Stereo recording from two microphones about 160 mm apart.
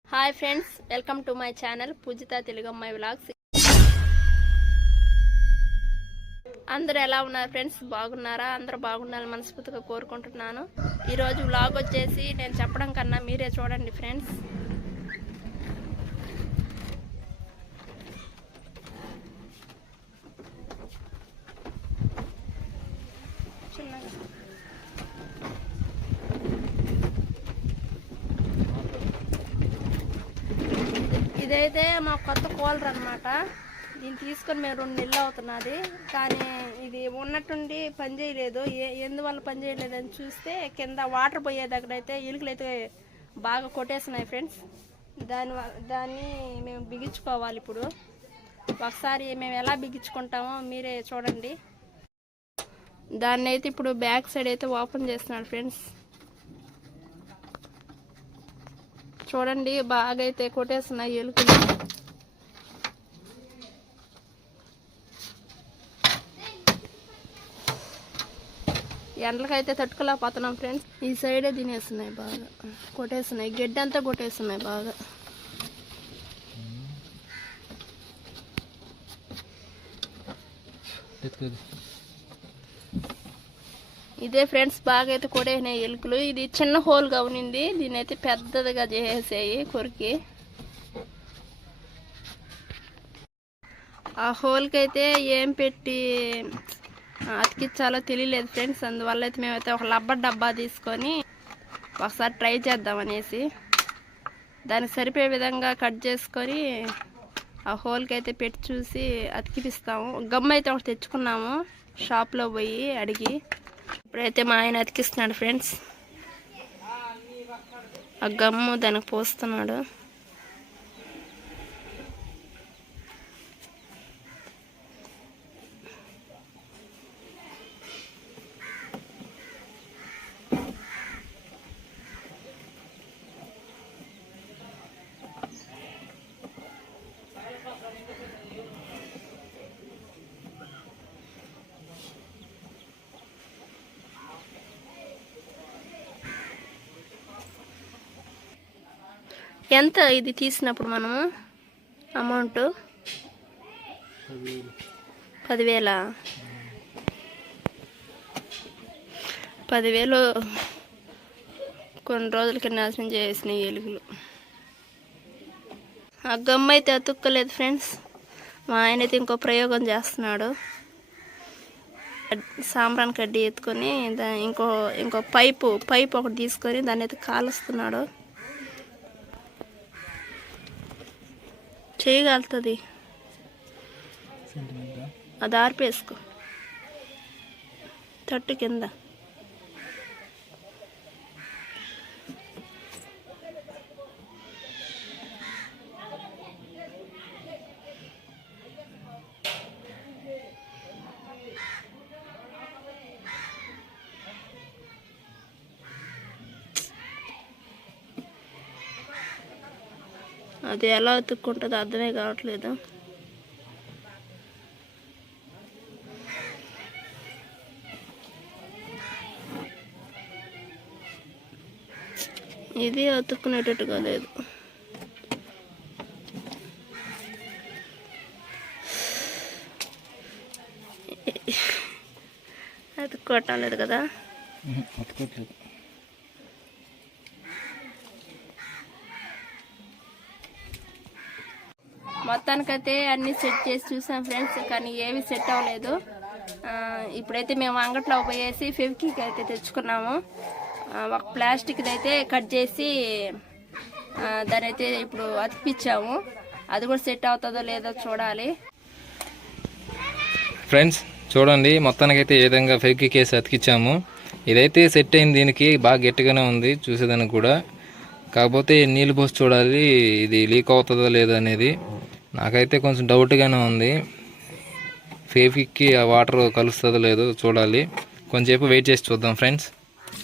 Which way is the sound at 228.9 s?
15° left (ahead or behind).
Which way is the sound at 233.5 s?
5° left (ahead or behind).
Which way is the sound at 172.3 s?
Centre (ahead or behind).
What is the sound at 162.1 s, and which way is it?
Speech, 5° right (ahead or behind).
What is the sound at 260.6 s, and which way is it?
Speech, 5° left (ahead or behind).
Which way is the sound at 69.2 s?
Centre (ahead or behind).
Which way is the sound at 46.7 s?
10° left (ahead or behind).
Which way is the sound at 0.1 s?
Centre (ahead or behind).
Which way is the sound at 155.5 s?
20° left (ahead or behind).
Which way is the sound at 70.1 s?
Centre (ahead or behind).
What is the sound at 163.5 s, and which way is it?
Speech, 5° right (ahead or behind).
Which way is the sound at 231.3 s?
15° left (ahead or behind).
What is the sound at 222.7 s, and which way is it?
Speech, 15° left (ahead or behind).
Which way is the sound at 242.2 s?
5° left (ahead or behind).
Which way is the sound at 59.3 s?
5° left (ahead or behind).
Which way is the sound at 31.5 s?
20° left (ahead or behind).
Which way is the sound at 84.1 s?
Centre (ahead or behind).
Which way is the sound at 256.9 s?
5° left (ahead or behind).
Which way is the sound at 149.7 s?
20° left (ahead or behind).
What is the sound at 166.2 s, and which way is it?
Speech, 5° left (ahead or behind).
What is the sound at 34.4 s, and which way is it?
Speech, 15° left (ahead or behind).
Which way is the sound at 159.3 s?
5° right (ahead or behind).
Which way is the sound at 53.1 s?
Centre (ahead or behind).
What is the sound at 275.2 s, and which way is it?
Speech, 10° left (ahead or behind).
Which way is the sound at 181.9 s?
10° left (ahead or behind).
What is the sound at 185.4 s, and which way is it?
A woman's voice, 15° left (ahead or behind).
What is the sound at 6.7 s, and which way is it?
A woman's voice, 5° right (ahead or behind).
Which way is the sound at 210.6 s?
10° left (ahead or behind).